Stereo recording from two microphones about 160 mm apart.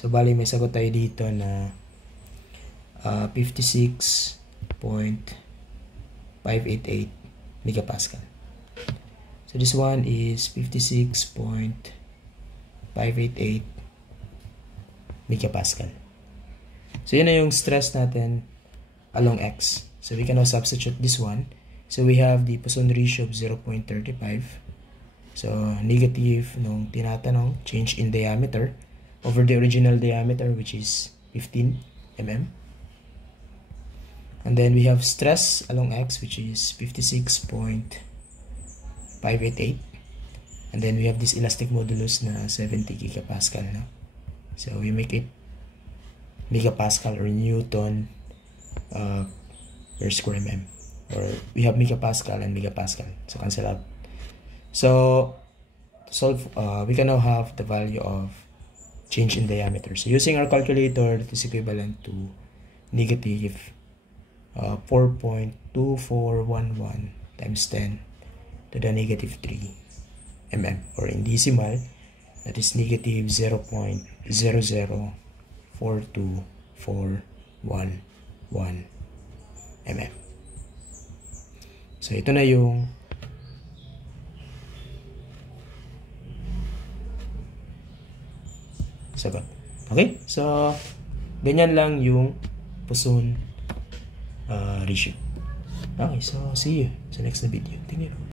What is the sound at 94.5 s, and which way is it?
Speech, 45° left (ahead or behind).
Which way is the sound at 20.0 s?
45° left (ahead or behind).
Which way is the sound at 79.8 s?
50° left (ahead or behind).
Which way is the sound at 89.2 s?
45° left (ahead or behind).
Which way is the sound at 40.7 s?
45° left (ahead or behind).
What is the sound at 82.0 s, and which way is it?
Speech, 45° left (ahead or behind).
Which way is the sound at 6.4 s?
40° left (ahead or behind).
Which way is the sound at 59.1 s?
50° left (ahead or behind).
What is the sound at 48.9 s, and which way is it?
Speech, 45° left (ahead or behind).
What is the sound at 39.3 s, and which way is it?
Speech, 50° left (ahead or behind).